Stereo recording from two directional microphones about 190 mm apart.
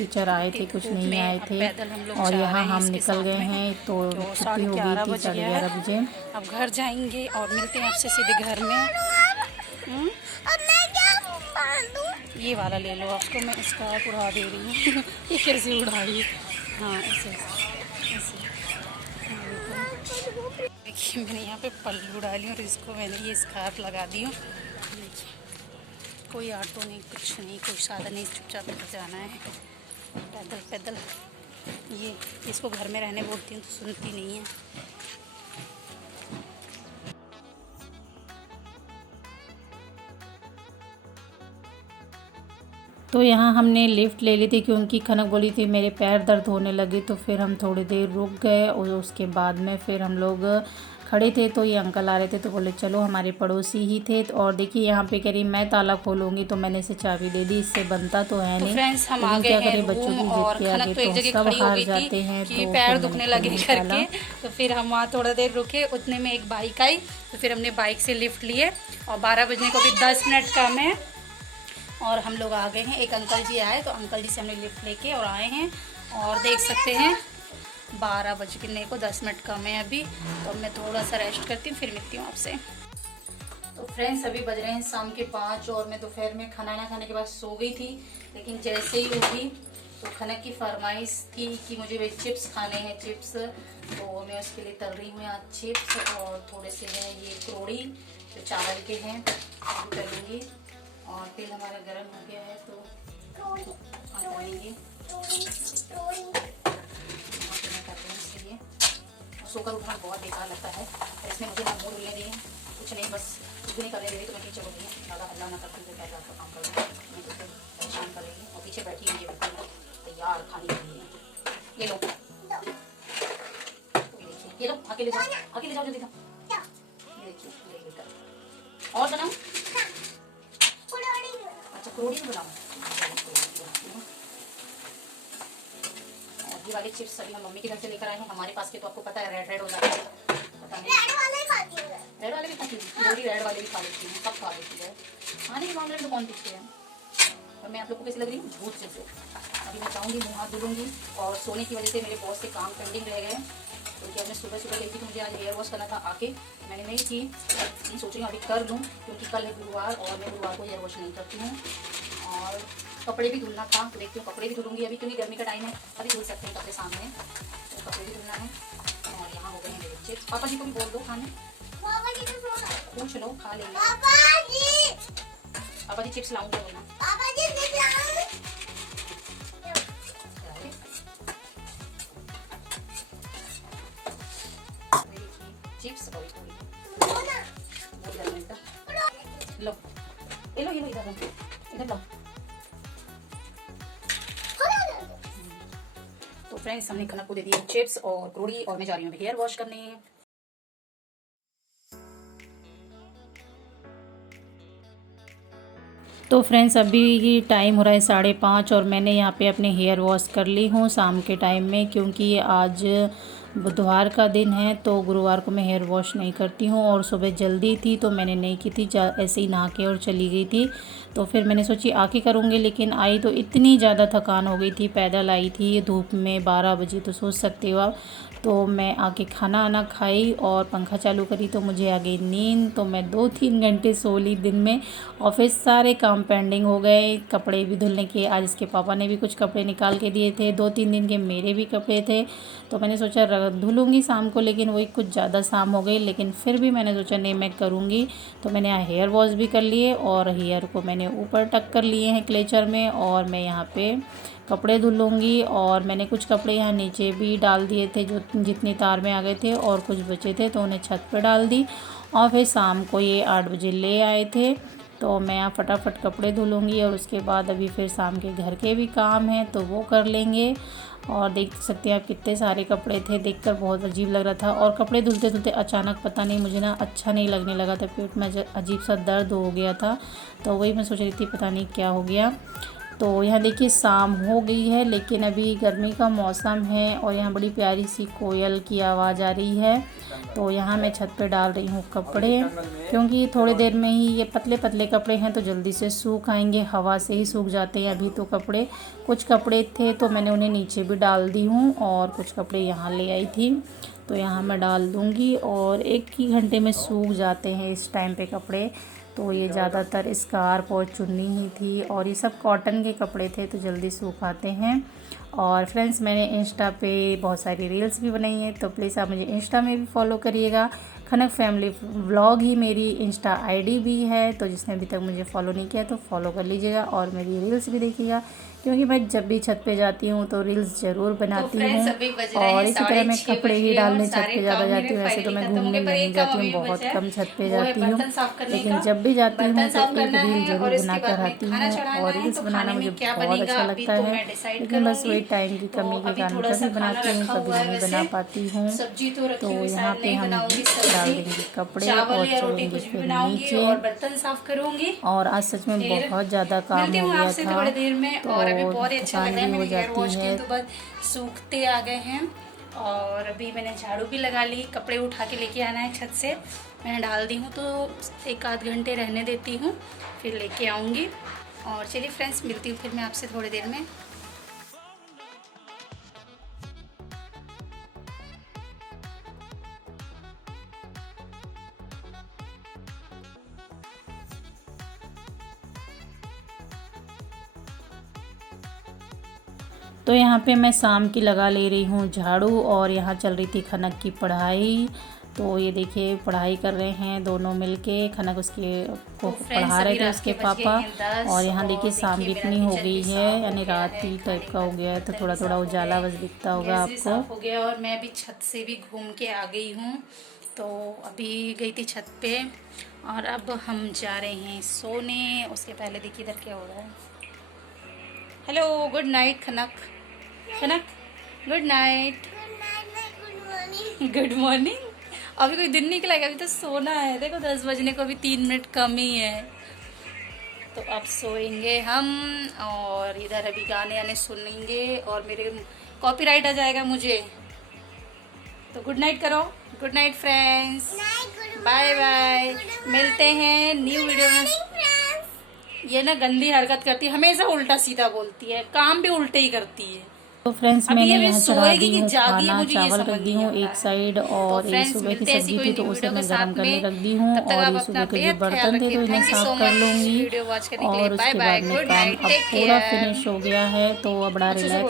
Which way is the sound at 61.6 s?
25° right (ahead or behind).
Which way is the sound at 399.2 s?
Centre (ahead or behind).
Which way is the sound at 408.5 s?
5° right (ahead or behind).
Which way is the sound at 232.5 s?
30° right (ahead or behind).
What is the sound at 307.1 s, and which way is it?
Speech, 20° right (ahead or behind).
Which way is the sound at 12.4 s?
5° right (ahead or behind).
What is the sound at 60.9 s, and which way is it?
A woman's voice, centre (ahead or behind).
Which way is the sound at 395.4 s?
25° right (ahead or behind).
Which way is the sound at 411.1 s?
Centre (ahead or behind).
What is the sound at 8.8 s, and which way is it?
Baby cry, 15° left (ahead or behind).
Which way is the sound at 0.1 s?
20° right (ahead or behind).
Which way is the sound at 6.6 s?
5° left (ahead or behind).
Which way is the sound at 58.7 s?
Centre (ahead or behind).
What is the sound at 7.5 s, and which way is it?
A child's voice, 25° left (ahead or behind).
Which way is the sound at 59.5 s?
25° right (ahead or behind).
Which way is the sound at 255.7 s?
25° right (ahead or behind).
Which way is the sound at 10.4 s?
15° left (ahead or behind).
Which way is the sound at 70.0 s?
5° left (ahead or behind).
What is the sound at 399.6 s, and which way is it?
A woman's voice, 25° right (ahead or behind).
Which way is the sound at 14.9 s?
20° right (ahead or behind).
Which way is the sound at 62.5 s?
5° right (ahead or behind).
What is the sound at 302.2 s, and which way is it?
Speech, 20° right (ahead or behind).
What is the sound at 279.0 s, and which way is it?
A woman's voice, 25° right (ahead or behind).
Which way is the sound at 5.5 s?
20° right (ahead or behind).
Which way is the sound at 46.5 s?
25° right (ahead or behind).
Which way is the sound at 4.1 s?
10° left (ahead or behind).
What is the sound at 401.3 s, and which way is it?
A woman's voice, 25° right (ahead or behind).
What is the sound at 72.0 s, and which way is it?
A woman's voice, centre (ahead or behind).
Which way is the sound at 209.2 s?
30° right (ahead or behind).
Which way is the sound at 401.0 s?
Centre (ahead or behind).